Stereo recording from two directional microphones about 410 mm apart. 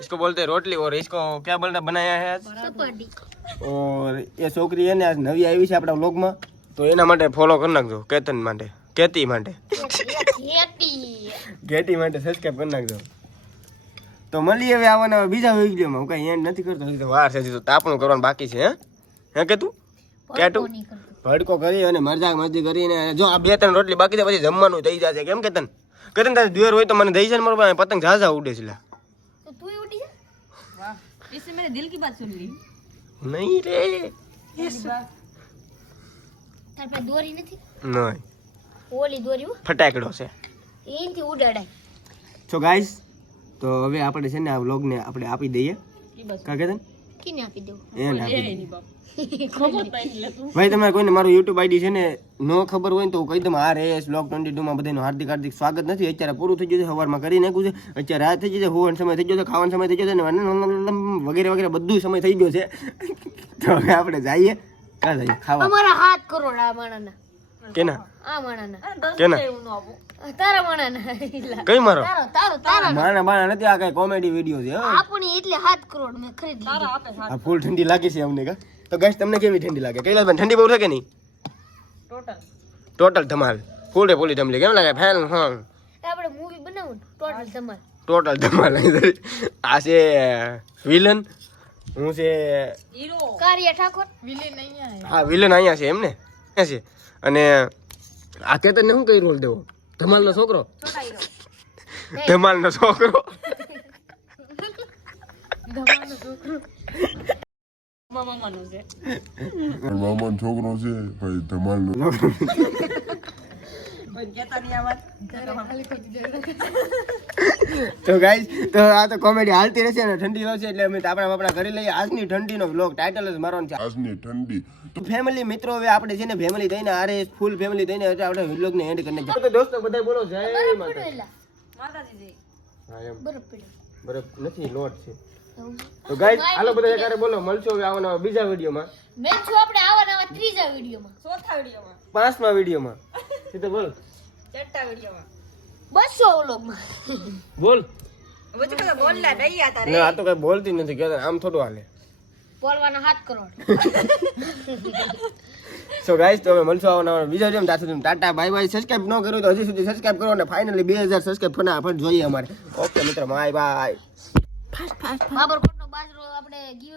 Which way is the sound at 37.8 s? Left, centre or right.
Centre.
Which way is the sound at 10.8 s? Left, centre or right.
Centre.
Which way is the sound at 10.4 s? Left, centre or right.
Centre.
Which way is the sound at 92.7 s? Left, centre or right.
Right.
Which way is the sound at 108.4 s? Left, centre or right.
Centre.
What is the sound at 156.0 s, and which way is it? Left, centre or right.
A man's voice, centre.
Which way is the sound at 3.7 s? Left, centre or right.
Centre.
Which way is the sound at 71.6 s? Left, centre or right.
Centre.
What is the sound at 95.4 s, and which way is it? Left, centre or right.
A man's voice, centre.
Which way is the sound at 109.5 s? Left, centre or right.
Centre.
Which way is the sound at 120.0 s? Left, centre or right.
Centre.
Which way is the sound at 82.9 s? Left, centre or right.
Centre.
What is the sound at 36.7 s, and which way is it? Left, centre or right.
A woman's voice, right.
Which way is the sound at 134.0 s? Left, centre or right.
Centre.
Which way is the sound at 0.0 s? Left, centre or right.
Centre.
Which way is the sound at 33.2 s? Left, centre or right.
Centre.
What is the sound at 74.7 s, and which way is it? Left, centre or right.
A man's voice, centre.